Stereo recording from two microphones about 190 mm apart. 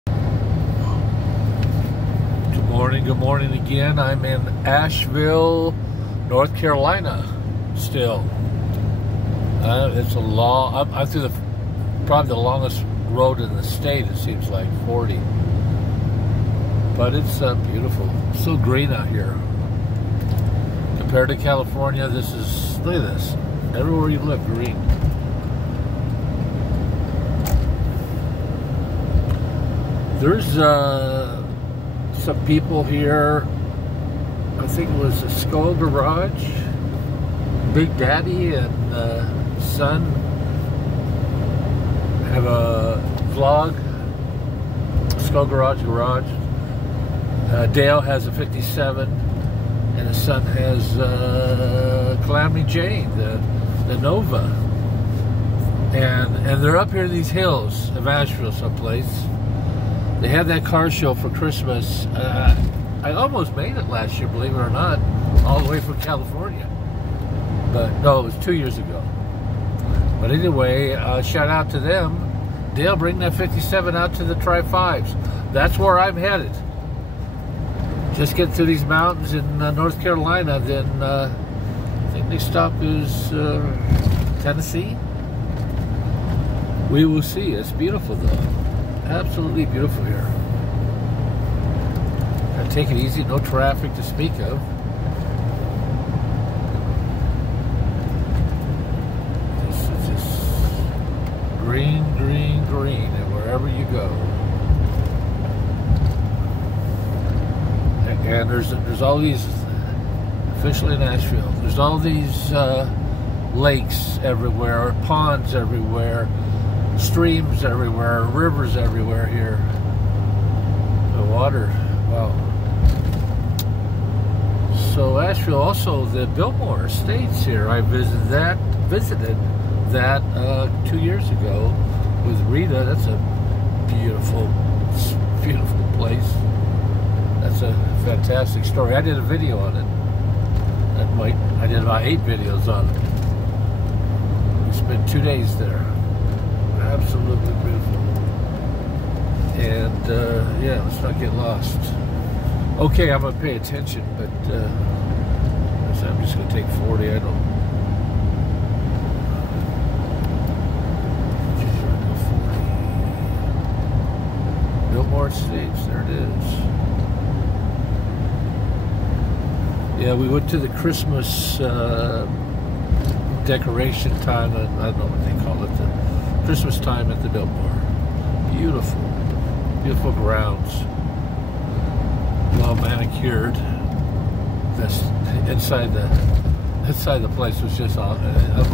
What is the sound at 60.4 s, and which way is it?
Speech, 20° left (ahead or behind).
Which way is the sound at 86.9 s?
15° left (ahead or behind).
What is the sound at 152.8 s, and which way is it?
Speech, 15° left (ahead or behind).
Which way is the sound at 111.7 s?
15° left (ahead or behind).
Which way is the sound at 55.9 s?
15° left (ahead or behind).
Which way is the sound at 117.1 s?
15° left (ahead or behind).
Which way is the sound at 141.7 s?
15° left (ahead or behind).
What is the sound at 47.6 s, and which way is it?
Speech, 10° left (ahead or behind).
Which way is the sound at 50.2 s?
15° left (ahead or behind).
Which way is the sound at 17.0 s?
20° left (ahead or behind).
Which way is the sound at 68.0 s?
15° left (ahead or behind).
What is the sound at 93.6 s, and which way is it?
Speech, 15° left (ahead or behind).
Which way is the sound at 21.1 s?
25° left (ahead or behind).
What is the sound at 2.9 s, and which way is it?
Speech, 20° left (ahead or behind).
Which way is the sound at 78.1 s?
15° left (ahead or behind).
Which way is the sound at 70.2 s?
15° left (ahead or behind).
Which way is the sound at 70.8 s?
15° left (ahead or behind).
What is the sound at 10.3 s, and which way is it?
Speech, 25° left (ahead or behind).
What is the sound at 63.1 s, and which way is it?
Speech, 15° left (ahead or behind).